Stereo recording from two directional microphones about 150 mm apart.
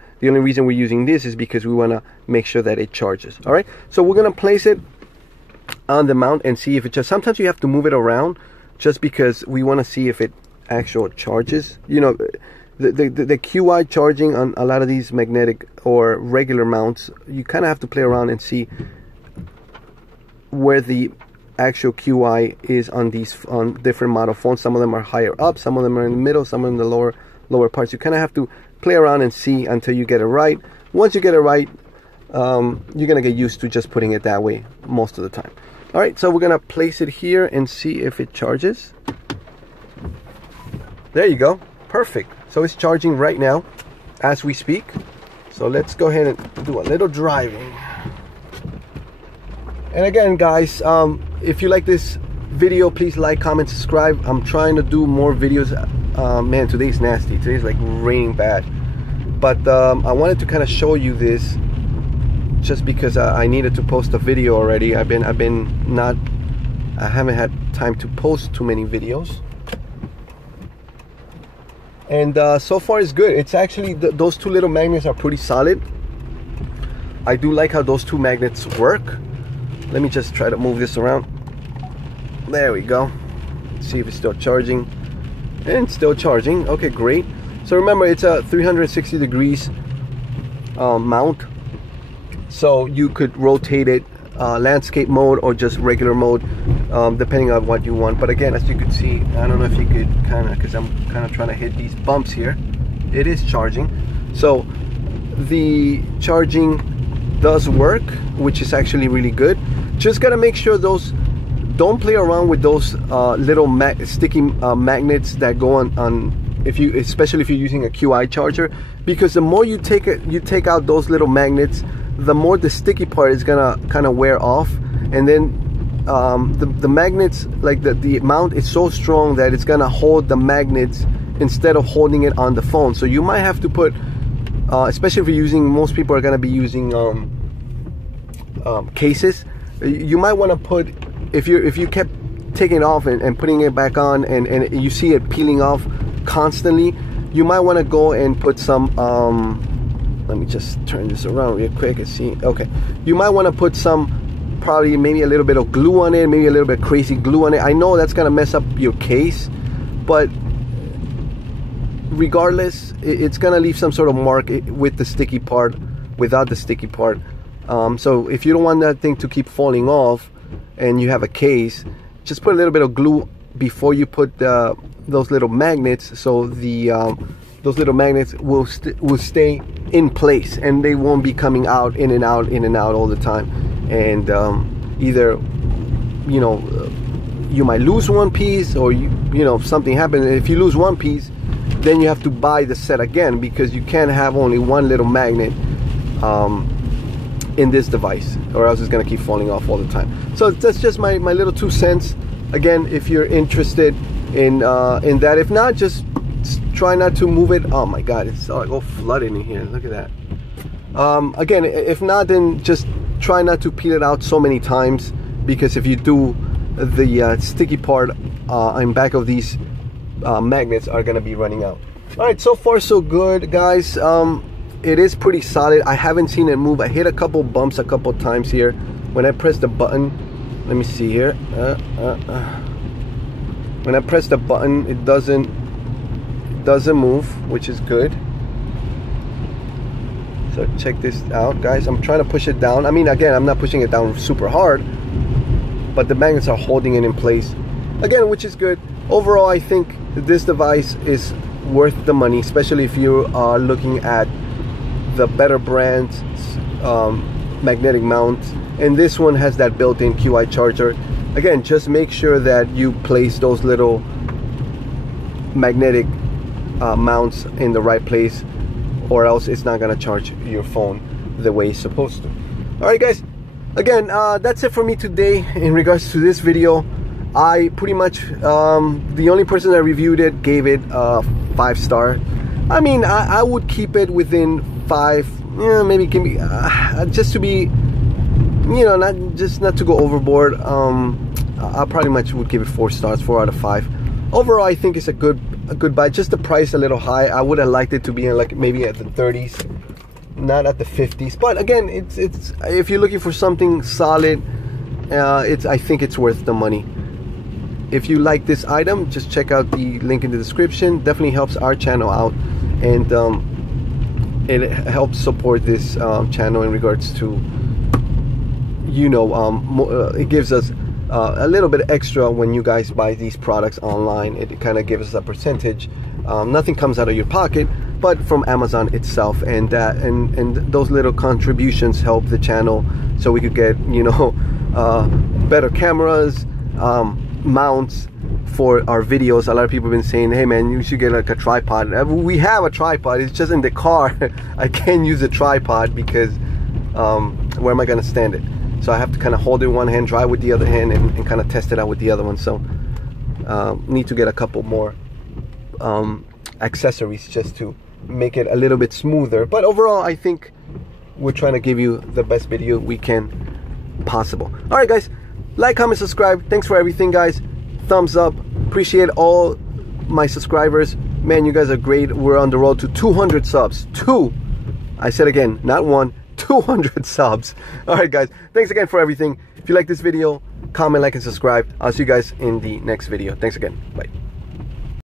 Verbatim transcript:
The only reason we're using this is because we want to make sure that it charges. All right, so we're going to place it on the mount and see if it just, sometimes you have to move it around just because we want to see if it actually charges. You know, the, the, the Q I charging on a lot of these magnetic or regular mounts, you kind of have to play around and see where the actual Q I is on these, on different model phones. Some of them are higher up, some of them are in the middle, some of them in the lower lower parts. You kind of have to play around and see until you get it right. Once you get it right, um, you're gonna get used to just putting it that way most of the time. All right, so we're gonna place it here and see if it charges. There you go, perfect. So it's charging right now as we speak. So let's go ahead and do a little driving. And again, guys, um, if you like this video, please like, comment, subscribe. I'm trying to do more videos. Uh, man, today's nasty. Today's like raining bad. But um, I wanted to kind of show you this just because I, I needed to post a video already. I've been, I've been not, I haven't had time to post too many videos. And uh, so far it's good. It's actually, th those two little magnets are pretty solid. I do like how those two magnets work. Let me just try to move this around. There we go. See if it's still charging. And still charging. Okay, great. So remember, it's a three hundred sixty degrees uh, mount. So you could rotate it uh, landscape mode or just regular mode, um, depending on what you want. But again, as you can see, I don't know if you could kind of, because I'm kind of trying to hit these bumps here. It is charging. So the charging does work, which is actually really good. Just gotta make sure those, don't play around with those uh, little ma sticky uh, magnets that go on, on if you, especially if you're using a Q I charger, because the more you take it, you take out those little magnets, the more the sticky part is gonna kind of wear off, and then um, the, the magnets, like the, the mount is so strong that it's gonna hold the magnets instead of holding it on the phone. So you might have to put, uh, especially if you're using, most people are gonna be using um, um, cases. You might want to put, if you if you kept taking it off and, and putting it back on, and, and you see it peeling off constantly, you might want to go and put some um, let me just turn this around real quick and see. Okay, you might want to put some, probably maybe a little bit of glue on it, maybe a little bit of crazy glue on it. I know that's gonna mess up your case, but regardless, it's gonna leave some sort of mark with the sticky part, without the sticky part. Um, so if you don't want that thing to keep falling off and you have a case, just put a little bit of glue before you put the, those little magnets, so the um, those little magnets will, st will stay in place and they won't be coming out, in and out, in and out all the time. And um, either, you know, you might lose one piece, or you, you know, something happens. If you lose one piece, then you have to buy the set again, because you can't have only one little magnet um, in this device, or else it's gonna keep falling off all the time. So that's just my, my little two cents. Again, if you're interested in uh, in that, if not, just try not to move it. Oh my god, it's all, all flooded in here. Look at that. Um, again, if not, then just try not to peel it out so many times, because if you do, the uh, sticky part uh, in back of these uh, magnets are gonna be running out. All right, so far so good, guys. Um, it is pretty solid. I haven't seen it move. I hit a couple bumps a couple times here when I press the button. Let me see here. Uh, uh, uh. When I press the button, it doesn't it doesn't move, which is good. So check this out, guys. I'm trying to push it down. I mean, again, I'm not pushing it down super hard, but the magnets are holding it in place again, which is good. Overall, I think this device is worth the money, especially if you are looking at the better brands um, magnetic mount, and this one has that built-in Q I charger. Again, just make sure that you place those little magnetic uh, mounts in the right place, or else it's not gonna charge your phone the way it's supposed to. All right, guys, again, uh, that's it for me today in regards to this video. I pretty much, um, the only person that reviewed it gave it a five star. I mean, I, I would keep it within five, yeah, maybe give me, uh, just to be, you know, not just not to go overboard. Um, I pretty much would give it four stars, four out of five. Overall, I think it's a good, a good buy. Just the price a little high. I would have liked it to be in like maybe at the thirties, not at the fifties. But again, it's it's if you're looking for something solid, uh, it's I think it's worth the money. If you like this item, just check out the link in the description. Definitely helps our channel out, and um, it helps support this um, channel in regards to, you know, um, uh, it gives us uh, a little bit extra when you guys buy these products online. It kind of gives us a percentage. Um, nothing comes out of your pocket, but from Amazon itself, and that and and those little contributions help the channel, so we could get, you know, uh, better cameras, um, mounts for our videos. A lot of people have been saying, hey man, you should get like a tripod. We have a tripod, it's just in the car. I can't use a tripod because um, where am I gonna stand it? So I have to kind of hold it in one hand, drive with the other hand, and, and kind of test it out with the other one. So uh, need to get a couple more um, accessories just to make it a little bit smoother. But overall, I think we're trying to give you the best video we can possible. All right, guys, like, comment, subscribe. Thanks for everything, guys. Thumbs up. Appreciate all my subscribers. Man, you guys are great. We're on the road to two hundred subs. Two. I said again, not one, two hundred subs. All right, guys. Thanks again for everything. If you like this video, comment, like, and subscribe. I'll see you guys in the next video. Thanks again. Bye.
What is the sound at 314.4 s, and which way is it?
Speech, 35° left (ahead or behind).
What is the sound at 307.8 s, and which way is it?
Speech, 30° left (ahead or behind).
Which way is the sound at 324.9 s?
50° left (ahead or behind).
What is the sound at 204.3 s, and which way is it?
Speech, 30° left (ahead or behind).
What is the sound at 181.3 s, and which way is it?
Speech, 30° left (ahead or behind).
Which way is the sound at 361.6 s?
35° left (ahead or behind).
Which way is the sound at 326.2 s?
35° left (ahead or behind).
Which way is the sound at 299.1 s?
55° left (ahead or behind).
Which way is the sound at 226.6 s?
25° left (ahead or behind).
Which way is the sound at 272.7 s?
30° left (ahead or behind).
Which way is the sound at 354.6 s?
35° left (ahead or behind).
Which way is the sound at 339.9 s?
20° left (ahead or behind).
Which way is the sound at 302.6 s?
25° left (ahead or behind).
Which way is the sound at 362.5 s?
45° left (ahead or behind).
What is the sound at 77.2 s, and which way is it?
Speech, 15° left (ahead or behind).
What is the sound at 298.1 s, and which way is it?
Speech, 40° left (ahead or behind).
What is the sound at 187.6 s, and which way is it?
Speech, 30° left (ahead or behind).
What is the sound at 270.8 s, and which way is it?
Speech, 40° left (ahead or behind).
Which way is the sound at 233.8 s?
40° left (ahead or behind).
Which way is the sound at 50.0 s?
60° left (ahead or behind).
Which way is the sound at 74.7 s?
45° left (ahead or behind).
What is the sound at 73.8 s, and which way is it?
Speech, 30° left (ahead or behind).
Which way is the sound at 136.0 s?
25° left (ahead or behind).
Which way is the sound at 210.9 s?
35° left (ahead or behind).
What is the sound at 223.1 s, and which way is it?
Speech, 60° left (ahead or behind).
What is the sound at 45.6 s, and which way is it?
Speech, 15° left (ahead or behind).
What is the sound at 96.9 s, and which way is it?
Speech, 20° left (ahead or behind).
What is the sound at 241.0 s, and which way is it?
Speech, 25° left (ahead or behind).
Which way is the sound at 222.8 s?
40° left (ahead or behind).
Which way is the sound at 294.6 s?
30° left (ahead or behind).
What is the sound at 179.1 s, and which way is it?
Speech, 45° left (ahead or behind).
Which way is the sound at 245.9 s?
30° left (ahead or behind).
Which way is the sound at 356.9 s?
60° left (ahead or behind).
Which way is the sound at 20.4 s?
15° left (ahead or behind).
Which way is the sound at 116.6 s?
50° left (ahead or behind).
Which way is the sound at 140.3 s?
55° left (ahead or behind).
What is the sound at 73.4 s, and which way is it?
Speech, 55° left (ahead or behind).